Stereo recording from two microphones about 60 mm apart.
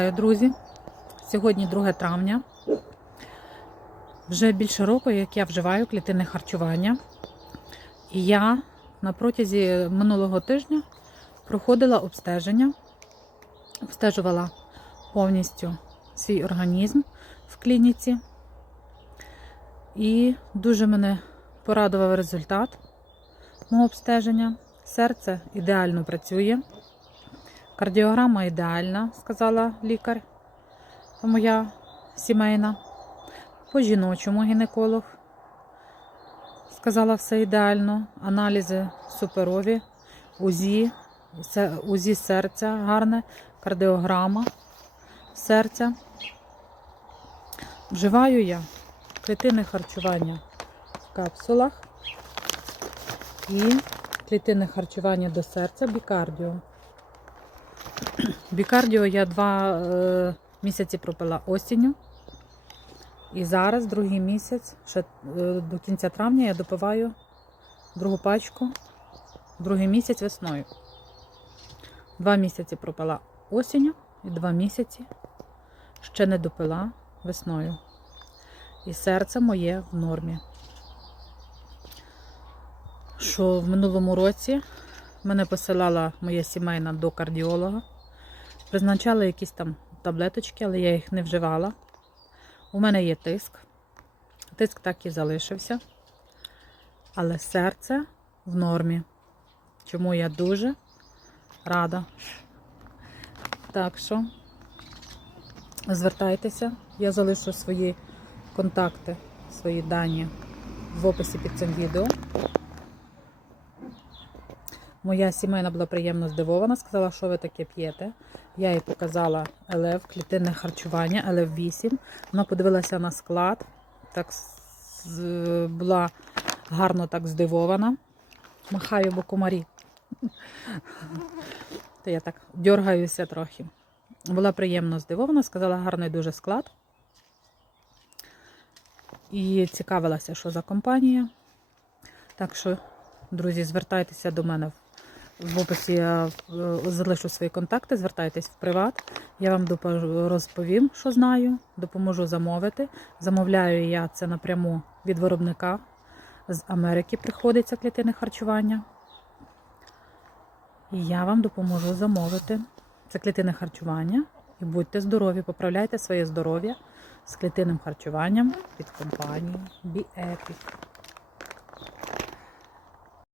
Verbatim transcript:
Друзі, сьогодні друге травня. Вже більше року, як я вживаю клітинне харчування. І я на протязі минулого тижня проходила обстеження, обстежувала повністю свій організм в клініці. І дуже мене порадував результат мого обстеження. Серце ідеально працює. Кардіограма ідеальна, сказала лікар, моя сімейна. По-жіночому гінеколог сказала, все ідеально. Аналізи суперові, УЗІ, УЗІ серця гарне, кардіограма серця. Вживаю я клітинне харчування в капсулах і клітинне харчування до серця бікардіо. Бікардіо я два е, місяці пропила осінню. І зараз, другий місяць, ще е, до кінця травня я допиваю другу пачку, другий місяць весною. Два місяці пропила осінню і два місяці ще не допила весною. І серце моє в нормі. Що в минулому році мене посилала моя сімейна до кардіолога. Призначала якісь там таблеточки, але я їх не вживала. У мене є тиск. Тиск так і залишився. Але серце в нормі. Чому я дуже рада. Так що звертайтеся. Я залишу свої контакти, свої дані в описі під цим відео. Моя сімейна була приємно здивована, сказала, що ви таке п'єте. Я їй показала ел еф, клітинне харчування, ел еф вісім. Вона подивилася на склад, так була гарно так здивована. Махаю, бо комарі. То я так дергаюся трохи. Була приємно здивована, сказала, гарний дуже склад. І цікавилася, що за компанія. Так що, друзі, звертайтеся до мене. В описі я залишу свої контакти, звертайтесь в приват. Я вам розповім, що знаю, допоможу замовити. Замовляю я це напряму від виробника. З Америки приходиться клітинне харчування. І я вам допоможу замовити це клітинне харчування. І будьте здорові, поправляйте своє здоров'я з клітинним харчуванням від компанії Бі Епік.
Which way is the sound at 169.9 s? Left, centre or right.
Left.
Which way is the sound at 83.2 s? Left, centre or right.
Left.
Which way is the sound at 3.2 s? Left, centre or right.
Left.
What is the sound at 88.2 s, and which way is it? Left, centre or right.
Bird, left.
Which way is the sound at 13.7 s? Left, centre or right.
Left.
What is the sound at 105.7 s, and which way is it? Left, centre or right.
Speech, left.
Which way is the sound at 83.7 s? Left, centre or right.
Left.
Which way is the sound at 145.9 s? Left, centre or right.
Left.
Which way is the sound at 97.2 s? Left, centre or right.
Left.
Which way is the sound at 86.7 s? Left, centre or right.
Left.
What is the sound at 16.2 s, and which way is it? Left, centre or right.
Speech, left.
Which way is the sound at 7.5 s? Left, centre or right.
Centre.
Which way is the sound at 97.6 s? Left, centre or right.
Left.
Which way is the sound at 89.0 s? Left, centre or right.
Left.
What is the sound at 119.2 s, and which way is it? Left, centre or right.
Speech, left.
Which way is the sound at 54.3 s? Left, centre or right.
Left.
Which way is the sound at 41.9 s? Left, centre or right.
Left.